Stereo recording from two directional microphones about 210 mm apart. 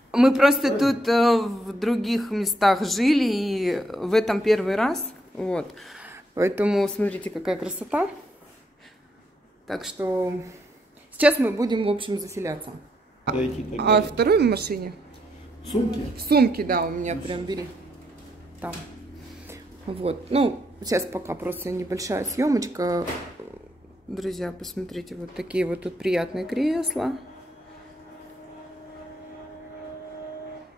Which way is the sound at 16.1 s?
45° right (ahead or behind).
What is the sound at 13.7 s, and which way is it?
A woman's voice, 50° right (ahead or behind).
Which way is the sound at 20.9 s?
15° right (ahead or behind).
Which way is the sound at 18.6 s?
10° right (ahead or behind).